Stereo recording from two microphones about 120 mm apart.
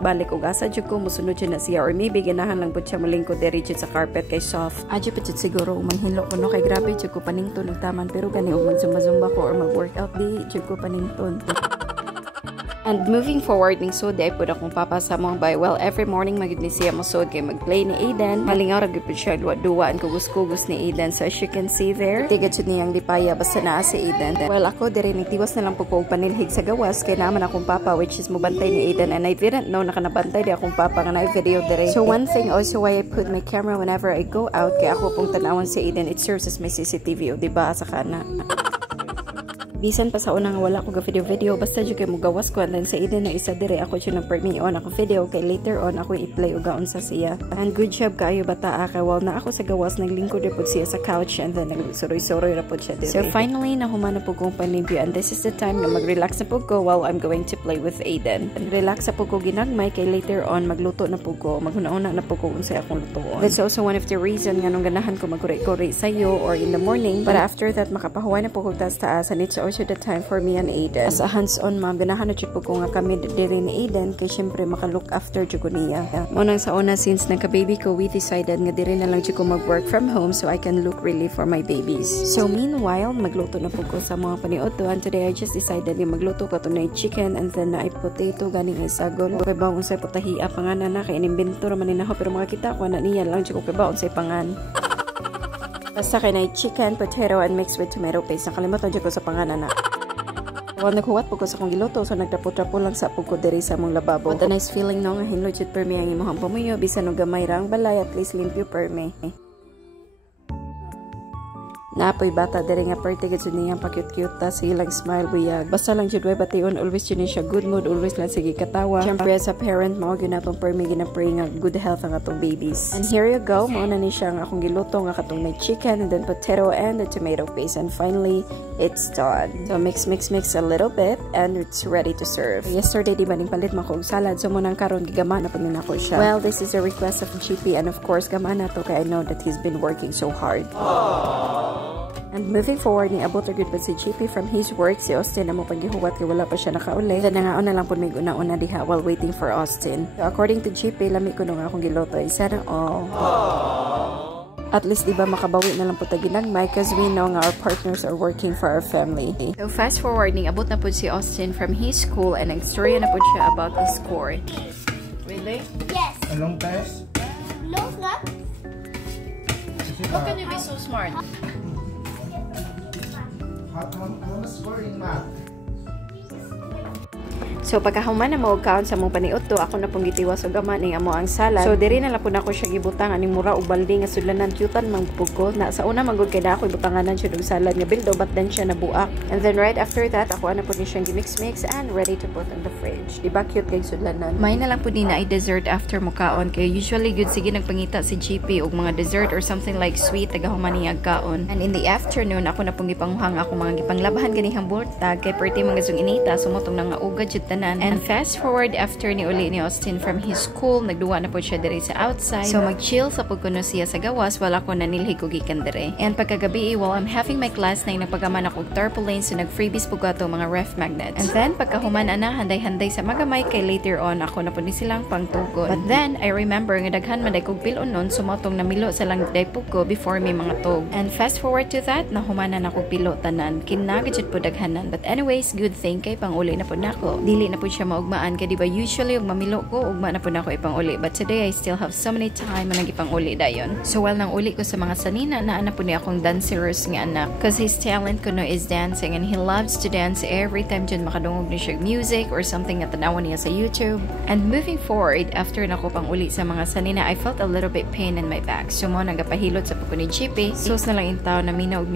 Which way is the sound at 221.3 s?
15° right (ahead or behind).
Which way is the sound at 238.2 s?
Centre (ahead or behind).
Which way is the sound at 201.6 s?
25° right (ahead or behind).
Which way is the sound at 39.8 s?
25° right (ahead or behind).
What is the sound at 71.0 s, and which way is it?
A woman's voice, 35° right (ahead or behind).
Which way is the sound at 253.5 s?
25° right (ahead or behind).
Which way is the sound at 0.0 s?
15° right (ahead or behind).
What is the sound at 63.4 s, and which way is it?
A woman's voice, 20° right (ahead or behind).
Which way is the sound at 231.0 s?
15° right (ahead or behind).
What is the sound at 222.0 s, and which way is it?
A woman's voice, 5° right (ahead or behind).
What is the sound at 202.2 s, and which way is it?
A woman's voice, 15° right (ahead or behind).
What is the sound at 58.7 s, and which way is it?
A woman's voice, 25° right (ahead or behind).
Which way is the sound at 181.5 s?
10° right (ahead or behind).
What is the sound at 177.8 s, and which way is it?
A woman's voice, 5° right (ahead or behind).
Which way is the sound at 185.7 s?
5° right (ahead or behind).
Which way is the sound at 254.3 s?
10° right (ahead or behind).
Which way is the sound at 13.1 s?
5° right (ahead or behind).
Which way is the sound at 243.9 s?
15° right (ahead or behind).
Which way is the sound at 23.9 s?
20° right (ahead or behind).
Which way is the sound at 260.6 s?
20° right (ahead or behind).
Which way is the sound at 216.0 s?
15° right (ahead or behind).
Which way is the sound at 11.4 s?
Centre (ahead or behind).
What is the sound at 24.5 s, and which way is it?
A woman's voice, 35° right (ahead or behind).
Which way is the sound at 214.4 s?
Centre (ahead or behind).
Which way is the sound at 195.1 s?
15° right (ahead or behind).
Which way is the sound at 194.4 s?
35° right (ahead or behind).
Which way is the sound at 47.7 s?
20° right (ahead or behind).